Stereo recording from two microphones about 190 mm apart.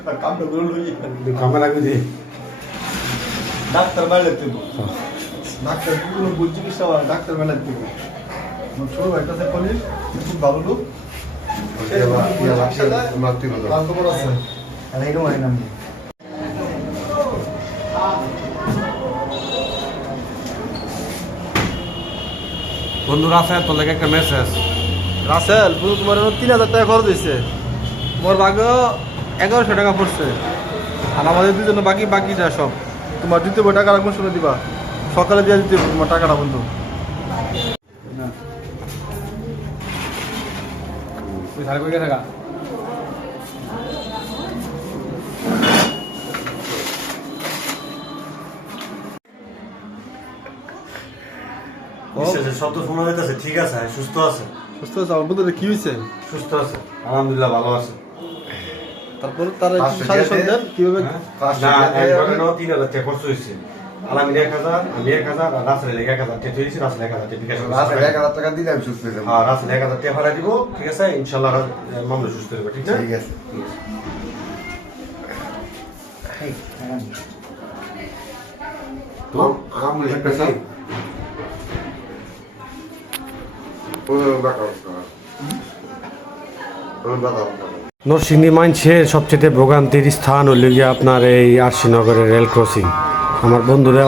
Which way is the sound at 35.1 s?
5° left (ahead or behind).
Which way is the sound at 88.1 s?
Centre (ahead or behind).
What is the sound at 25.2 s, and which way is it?
A man's voice, centre (ahead or behind).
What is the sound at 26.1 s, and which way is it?
A man's voice, 15° right (ahead or behind).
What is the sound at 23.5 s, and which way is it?
A man's voice, centre (ahead or behind).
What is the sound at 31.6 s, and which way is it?
A man's voice, centre (ahead or behind).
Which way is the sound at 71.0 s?
15° left (ahead or behind).